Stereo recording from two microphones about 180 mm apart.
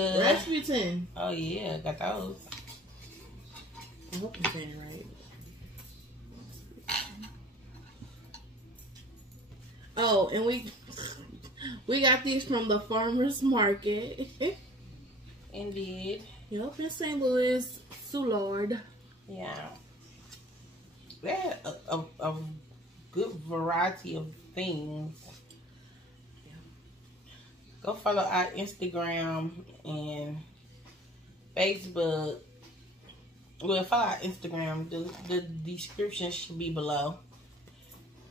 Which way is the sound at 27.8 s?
5° left (ahead or behind).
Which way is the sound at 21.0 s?
5° left (ahead or behind).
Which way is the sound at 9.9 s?
25° right (ahead or behind).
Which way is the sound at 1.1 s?
5° left (ahead or behind).